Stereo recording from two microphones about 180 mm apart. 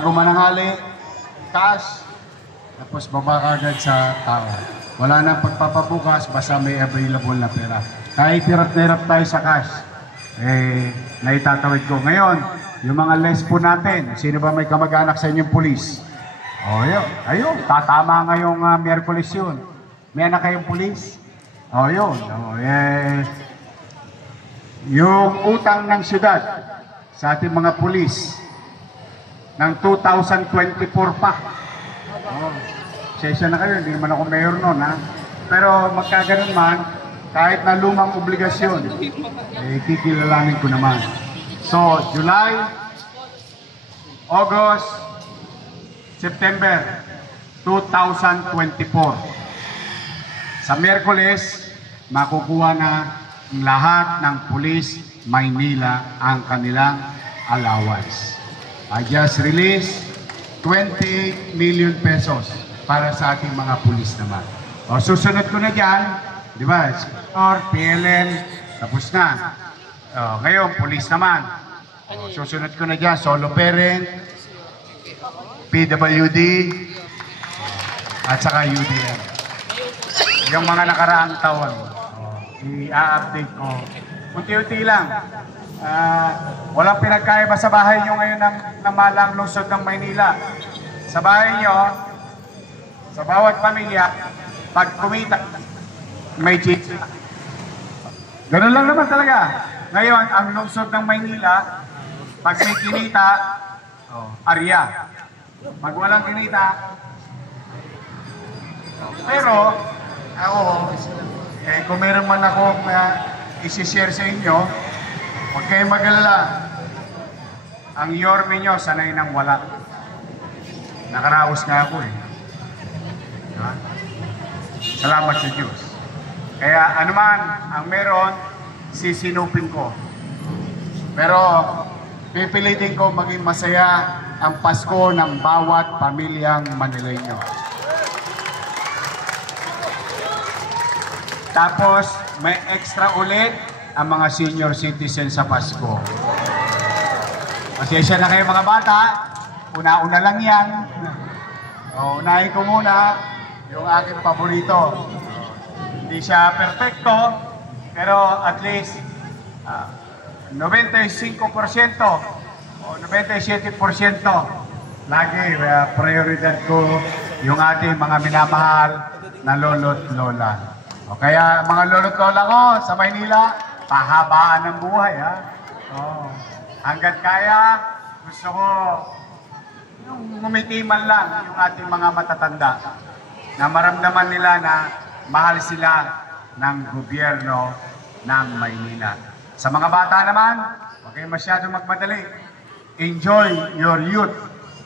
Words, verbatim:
Kung mananghali, taas, tapos baba agad sa tao. Wala nang pagpapabukas, basta may available na pera. Kahit hirap na hirap tayo sa cash, eh, naitatawid ko. Ngayon, yung mga less po natin, sino ba may kamag-anak sa inyong pulis? O, yun, ayun, tatama ngayong uh, Miyerkules yun. May anak kayong pulis? O, yun, o, eh, yung utang ng syudad sa ating mga pulis, ng two thousand twenty-four pa. Oh, sesya na kayo, hindi naman ako mayor noon, ha? Pero magkaganon man, kahit na lumang obligasyon, eh, kikilalanin ko naman. So, July, August, September, two thousand twenty-four. Sa Miyerkules, makukuha na lahat ng pulis Maynila ang kanilang allowance. I just released twenty million pesos para sa ating mga pulis naman. O, susunod ko na dyan, di ba? Or P L N, tapos na. O, ngayon, pulis naman. O, susunod ko na dyan, solo parent, P W D, at saka U D M. Yung mga nakaraang taon, i-update ko. Unti-unti lang. Uh, walang pinagkaiba sa bahay nyo ngayon ng, ng malang lungsod ng Maynila. Sa bahay nyo, sa bawat pamilya, pag kumita, may chika. Ganun lang naman talaga. Ngayon, ang lungsod ng Maynila, pag may kinita, oh, arya. Pag walang kinita, pero, ako, eh, kung meron man akong uh, isi-share sa inyo, huwag kayong mag-alala. Ang yorme nyo, sanay nang wala. Nakaraos nga ako eh. Diba? Salamat sa Diyos. Kaya anuman ang meron, sisinupin ko. Pero pipilitin ko maging masaya ang Pasko ng bawat pamilyang Manileño. Tapos may extra ulit ang mga senior citizens sa Pasko. Pasensya na kayo mga bata, una-una lang yan. O, unahin ko muna yung aking paborito. Hindi siya perfecto, pero at least uh, ninety-five percent o ninety-seven percent lagi uh, prioridad ko yung ating mga minamahal na lolo't lola. O, kaya mga lolo't lola ko sa Maynila, pahabaan ng buhay, ha? Oh, hanggat kaya, gusto ko yung ngumiti man lang yung ating mga matatanda na maramdaman nila na mahal sila ng gobyerno ng Maynila. Sa mga bata naman, huwag kayong masyadong magmadali. Enjoy your youth.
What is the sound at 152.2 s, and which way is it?
A man's voice, 25° left (ahead or behind).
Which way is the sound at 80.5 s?
5° right (ahead or behind).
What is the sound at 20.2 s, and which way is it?
A man's voice, 25° left (ahead or behind).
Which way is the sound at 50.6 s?
15° left (ahead or behind).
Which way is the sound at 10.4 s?
15° left (ahead or behind).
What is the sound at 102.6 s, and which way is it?
Speech, 25° right (ahead or behind).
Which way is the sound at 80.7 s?
5° left (ahead or behind).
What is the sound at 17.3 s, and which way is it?
A man's voice, 20° left (ahead or behind).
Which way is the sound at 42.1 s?
15° left (ahead or behind).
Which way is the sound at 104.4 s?
10° left (ahead or behind).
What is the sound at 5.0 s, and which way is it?
A man's voice, 30° left (ahead or behind).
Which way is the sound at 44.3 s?
15° left (ahead or behind).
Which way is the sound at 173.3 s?
15° left (ahead or behind).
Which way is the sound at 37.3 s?
Centre (ahead or behind).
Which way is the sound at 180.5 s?
10° left (ahead or behind).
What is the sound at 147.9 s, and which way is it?
A man's voice, 30° left (ahead or behind).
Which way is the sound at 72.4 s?
15° left (ahead or behind).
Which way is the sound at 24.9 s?
10° left (ahead or behind).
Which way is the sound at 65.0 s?
15° left (ahead or behind).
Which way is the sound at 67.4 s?
10° left (ahead or behind).